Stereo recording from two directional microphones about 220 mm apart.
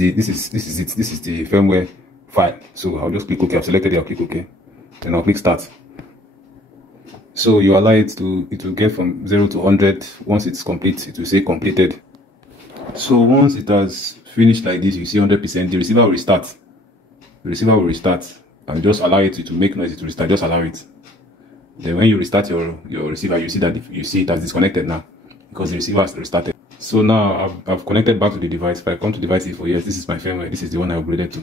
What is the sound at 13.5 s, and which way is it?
Speech, 20° right (ahead or behind).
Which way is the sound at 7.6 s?
15° right (ahead or behind).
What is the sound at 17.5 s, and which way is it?
Speech, 20° right (ahead or behind).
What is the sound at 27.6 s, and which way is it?
Speech, 15° right (ahead or behind).